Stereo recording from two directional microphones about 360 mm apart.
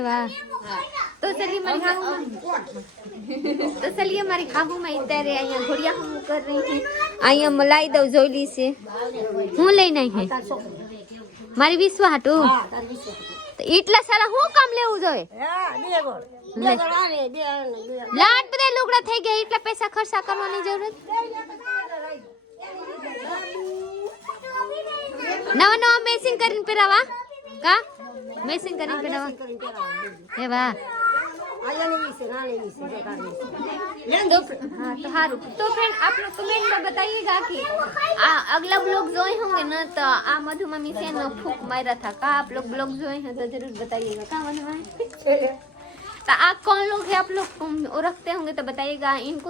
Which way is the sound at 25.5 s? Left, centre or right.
Centre.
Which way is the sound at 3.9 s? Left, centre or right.
Centre.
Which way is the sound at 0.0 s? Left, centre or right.
Centre.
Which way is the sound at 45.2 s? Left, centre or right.
Centre.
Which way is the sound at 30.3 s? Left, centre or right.
Centre.